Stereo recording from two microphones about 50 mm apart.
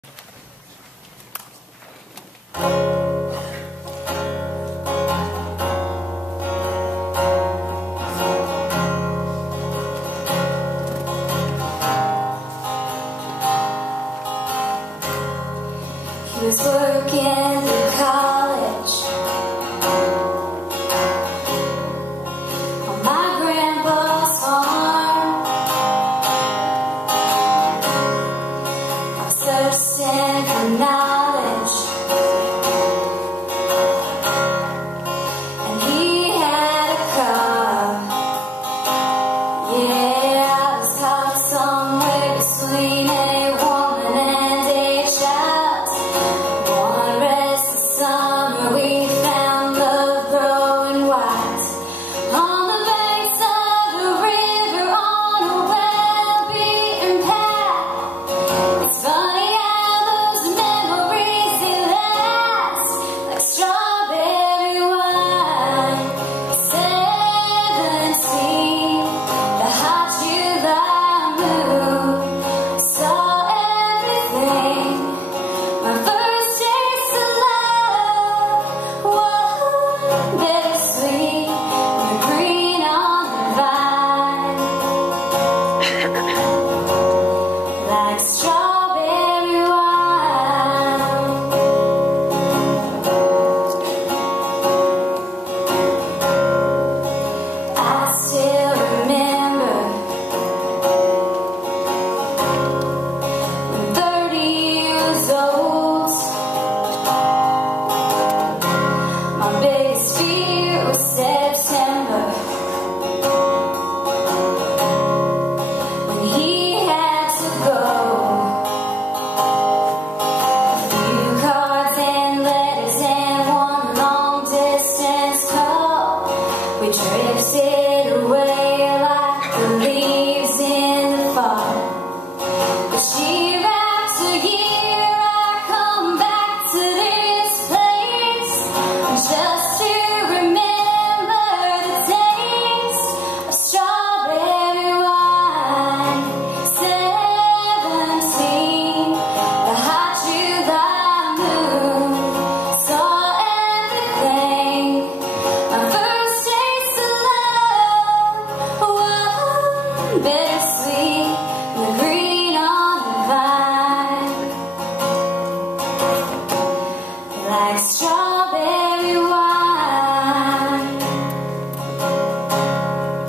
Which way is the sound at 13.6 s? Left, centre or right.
Right.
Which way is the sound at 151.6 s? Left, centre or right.
Right.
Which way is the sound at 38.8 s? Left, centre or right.
Right.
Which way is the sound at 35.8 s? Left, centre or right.
Right.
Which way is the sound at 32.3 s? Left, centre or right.
Right.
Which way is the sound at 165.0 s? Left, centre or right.
Right.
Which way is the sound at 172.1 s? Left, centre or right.
Right.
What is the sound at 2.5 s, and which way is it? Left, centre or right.
Music, right.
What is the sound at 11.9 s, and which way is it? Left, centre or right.
Music, left.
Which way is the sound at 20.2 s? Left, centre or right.
Right.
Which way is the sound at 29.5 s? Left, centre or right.
Right.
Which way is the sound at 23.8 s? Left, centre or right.
Right.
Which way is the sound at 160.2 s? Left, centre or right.
Right.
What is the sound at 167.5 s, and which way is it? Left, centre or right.
Female singing, right.